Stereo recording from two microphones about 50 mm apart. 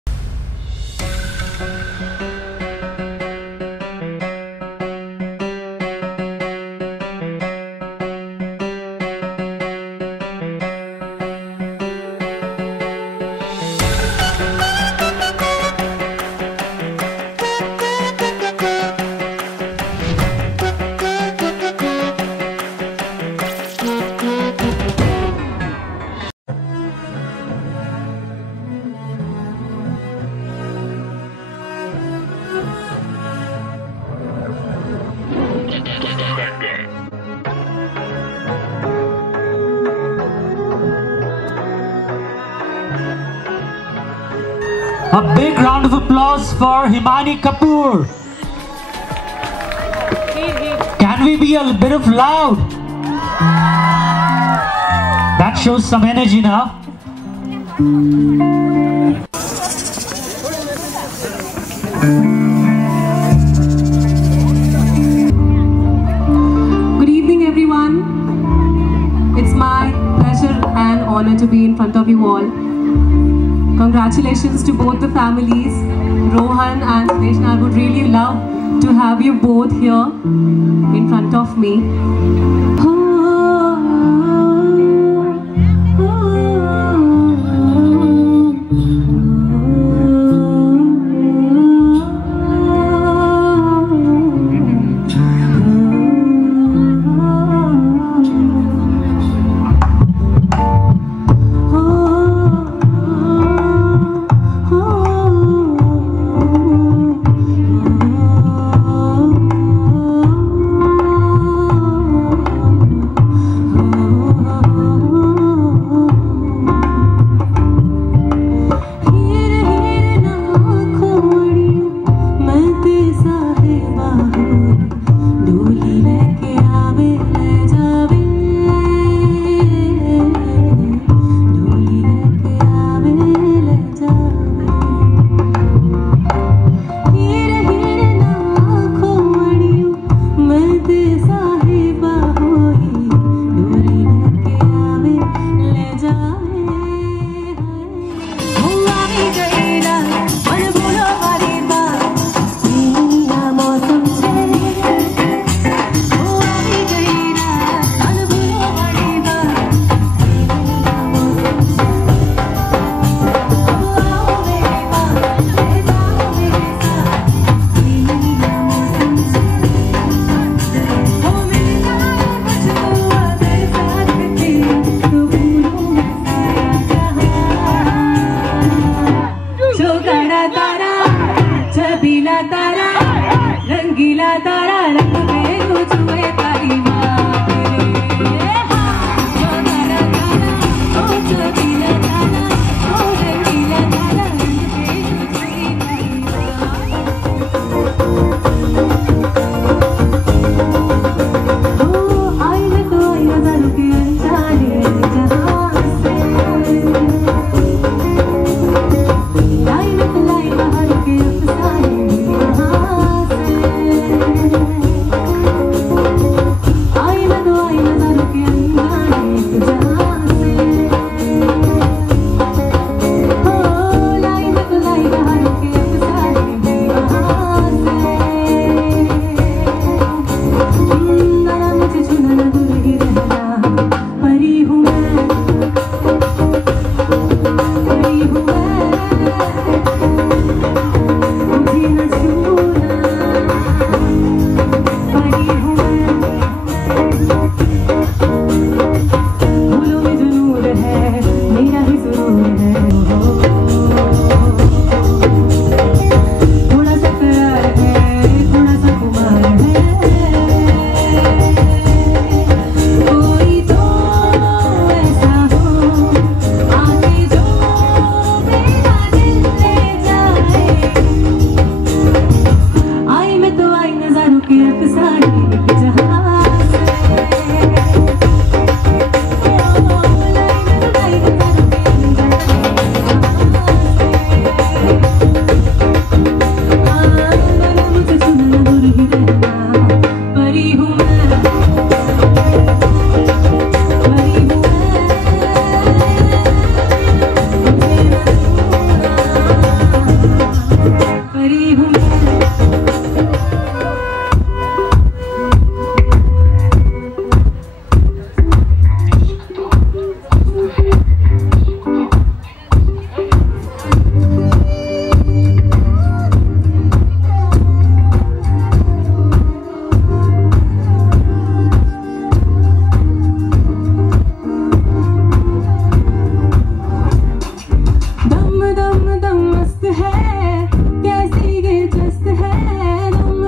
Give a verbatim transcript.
A big round of applause for Himani Kapoor. Can we be a bit of loud? That shows some energy now. Good evening, everyone. It's my pleasure and honor to be in front of you all. Congratulations to both the families. Rohan and Sudeshna, I would really love to have you both here in front of me. चौकाड़ा तारा, छबीला तारा, रंगीला तारा, रंग में छुए तारी माँ तेरे। चौकाड़ा तारा, ओ छबीला तारा, ओ रंगीला तारा, रंग में छुए तारी माँ। ओ आइला तो आइला दारू के अंचाले जहाँ से, लाइला तो लाइला हर के अफसाने यहाँ से। आइला तो आइला दारू के अंचाले जहाँ से, ओ लाइला तो लाइला हर के अफसाने यहाँ से। ना मुझे छूना ना दूर ही रहना, परी हूँ मैं, परी हूँ मैं, मुझे न छूना, परी हूँ मैं। फूलों में जो नूर है मेरा ही सुरूर है, थोड़ा सा करार है, थोड़ा सा खुमार है, कोई तो ऐसा हो आगे जो मेरा दिल ले जाए। आई मैं तो आई नजारों के अफसाने जहाँ से, मुझे छूना दूर ही रहना, परी हूँ मैं, परी हूँ मैं, मुझे न छूना, परी हूँ मैं। दम दम दम मस्त है, कैसी दिलचस्प है, दम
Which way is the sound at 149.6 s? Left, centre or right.
Left.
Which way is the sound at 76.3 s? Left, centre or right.
Centre.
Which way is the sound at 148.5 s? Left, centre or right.
Centre.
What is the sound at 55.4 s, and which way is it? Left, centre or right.
Speech, centre.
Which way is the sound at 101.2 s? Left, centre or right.
Centre.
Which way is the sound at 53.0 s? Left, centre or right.
Right.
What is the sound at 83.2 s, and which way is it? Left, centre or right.
Humming, centre.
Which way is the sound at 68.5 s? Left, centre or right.
Right.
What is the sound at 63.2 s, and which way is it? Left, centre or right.
Music, centre.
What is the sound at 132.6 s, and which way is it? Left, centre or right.
Music, centre.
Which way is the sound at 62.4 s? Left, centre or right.
Centre.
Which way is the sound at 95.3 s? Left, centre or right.
Left.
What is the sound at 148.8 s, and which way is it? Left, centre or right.
Music, centre.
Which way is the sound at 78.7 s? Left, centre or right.
Centre.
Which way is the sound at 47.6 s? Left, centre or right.
Centre.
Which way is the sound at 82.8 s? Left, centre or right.
Centre.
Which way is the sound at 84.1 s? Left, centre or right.
Centre.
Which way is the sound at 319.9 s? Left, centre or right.
Centre.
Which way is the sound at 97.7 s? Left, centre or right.
Centre.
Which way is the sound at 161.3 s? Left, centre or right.
Left.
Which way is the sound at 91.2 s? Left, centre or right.
Left.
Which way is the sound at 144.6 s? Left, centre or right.
Centre.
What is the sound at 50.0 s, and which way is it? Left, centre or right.
Run, right.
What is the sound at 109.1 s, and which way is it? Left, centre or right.
Music, centre.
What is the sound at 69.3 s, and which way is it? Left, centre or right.
Music, centre.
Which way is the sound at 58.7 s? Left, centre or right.
Right.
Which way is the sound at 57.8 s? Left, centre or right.
Left.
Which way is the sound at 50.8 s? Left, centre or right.
Centre.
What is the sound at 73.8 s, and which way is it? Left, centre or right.
A woman's voice, centre.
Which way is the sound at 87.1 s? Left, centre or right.
Centre.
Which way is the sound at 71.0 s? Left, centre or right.
Centre.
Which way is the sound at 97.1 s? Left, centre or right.
Left.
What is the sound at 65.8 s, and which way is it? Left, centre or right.
Music, centre.